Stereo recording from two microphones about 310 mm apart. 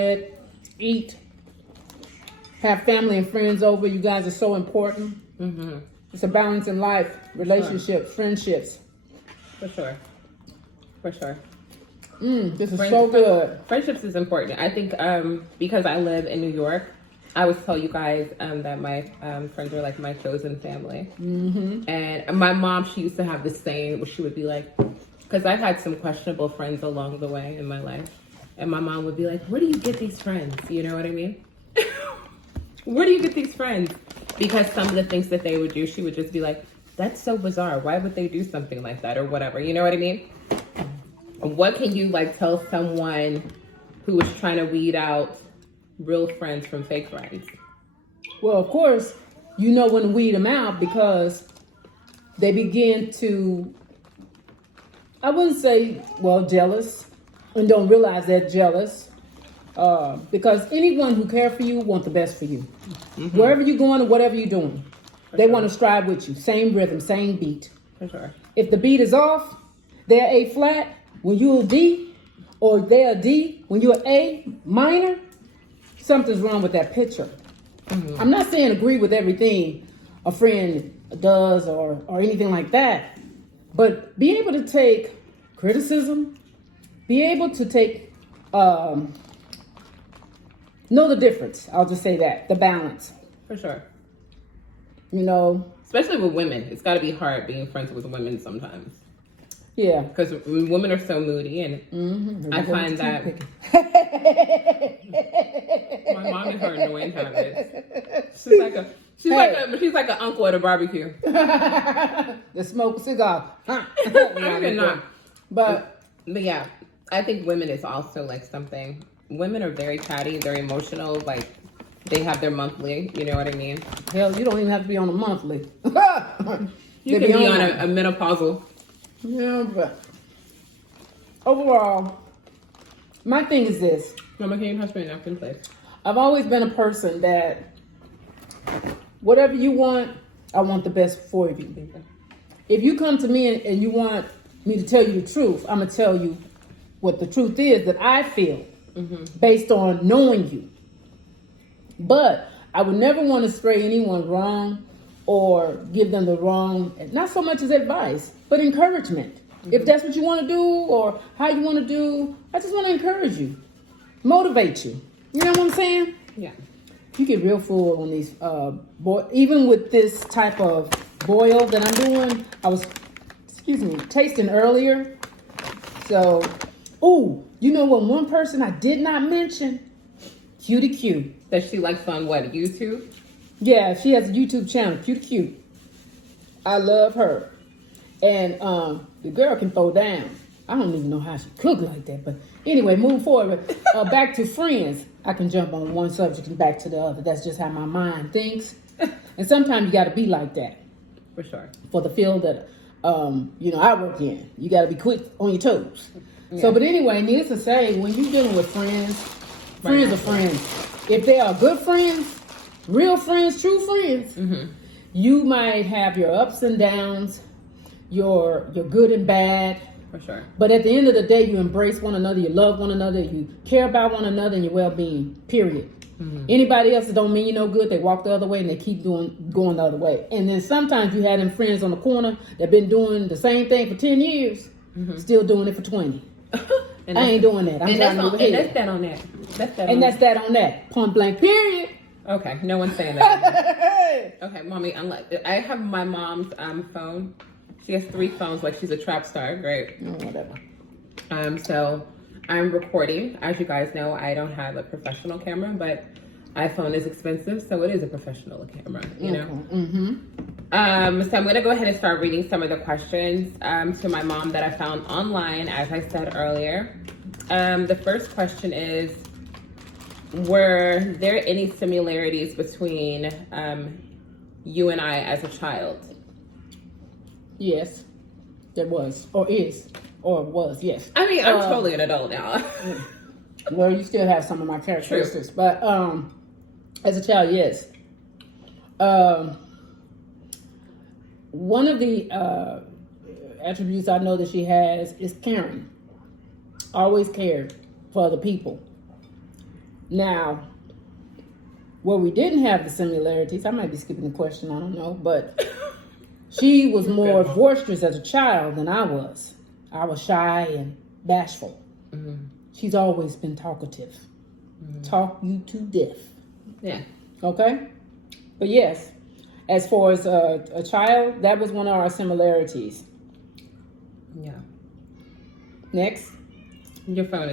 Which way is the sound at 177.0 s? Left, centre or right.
Centre.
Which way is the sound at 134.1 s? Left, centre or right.
Centre.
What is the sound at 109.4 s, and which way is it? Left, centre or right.
Speech, centre.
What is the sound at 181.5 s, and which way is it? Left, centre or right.
Speech, centre.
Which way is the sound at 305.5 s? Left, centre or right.
Centre.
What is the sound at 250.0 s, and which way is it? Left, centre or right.
A woman's voice, centre.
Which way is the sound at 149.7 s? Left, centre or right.
Centre.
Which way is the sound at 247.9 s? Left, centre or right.
Centre.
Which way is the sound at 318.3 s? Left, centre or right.
Centre.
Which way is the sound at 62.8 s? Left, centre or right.
Centre.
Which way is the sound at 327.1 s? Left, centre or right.
Centre.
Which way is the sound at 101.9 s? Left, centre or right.
Centre.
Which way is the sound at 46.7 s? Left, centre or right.
Centre.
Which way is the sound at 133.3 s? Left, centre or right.
Centre.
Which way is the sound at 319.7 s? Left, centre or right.
Centre.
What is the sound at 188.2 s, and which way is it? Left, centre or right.
A woman's voice, centre.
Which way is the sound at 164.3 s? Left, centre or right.
Centre.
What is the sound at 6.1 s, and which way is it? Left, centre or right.
A woman's voice, centre.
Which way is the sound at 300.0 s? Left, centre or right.
Centre.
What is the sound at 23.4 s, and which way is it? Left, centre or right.
Speech, centre.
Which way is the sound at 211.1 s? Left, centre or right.
Centre.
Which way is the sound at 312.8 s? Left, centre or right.
Centre.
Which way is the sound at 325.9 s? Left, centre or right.
Centre.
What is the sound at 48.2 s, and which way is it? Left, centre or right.
A woman's voice, centre.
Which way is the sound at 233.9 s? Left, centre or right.
Centre.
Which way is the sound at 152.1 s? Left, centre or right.
Centre.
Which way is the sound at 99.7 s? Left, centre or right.
Centre.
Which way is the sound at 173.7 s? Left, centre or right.
Centre.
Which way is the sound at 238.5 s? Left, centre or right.
Centre.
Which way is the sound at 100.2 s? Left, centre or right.
Centre.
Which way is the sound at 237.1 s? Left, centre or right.
Centre.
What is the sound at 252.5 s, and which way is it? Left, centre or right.
Speech, centre.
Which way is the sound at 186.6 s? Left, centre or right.
Centre.